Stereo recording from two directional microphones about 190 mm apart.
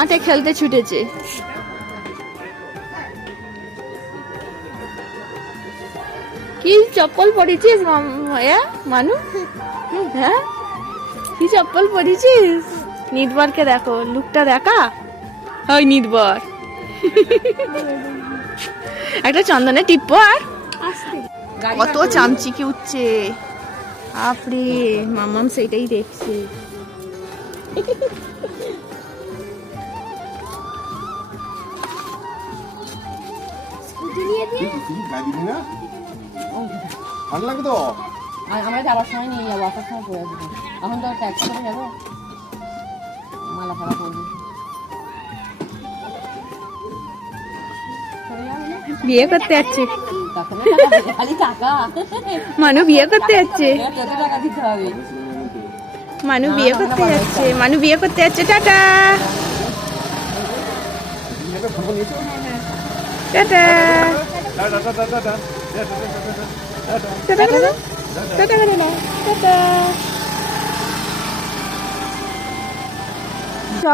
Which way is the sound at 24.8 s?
45° left (ahead or behind).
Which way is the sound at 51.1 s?
30° right (ahead or behind).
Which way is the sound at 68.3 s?
65° left (ahead or behind).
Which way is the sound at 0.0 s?
20° right (ahead or behind).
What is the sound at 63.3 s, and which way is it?
Speech, 5° left (ahead or behind).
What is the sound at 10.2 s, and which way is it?
A woman's voice, 20° right (ahead or behind).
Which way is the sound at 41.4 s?
Centre (ahead or behind).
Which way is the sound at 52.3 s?
10° right (ahead or behind).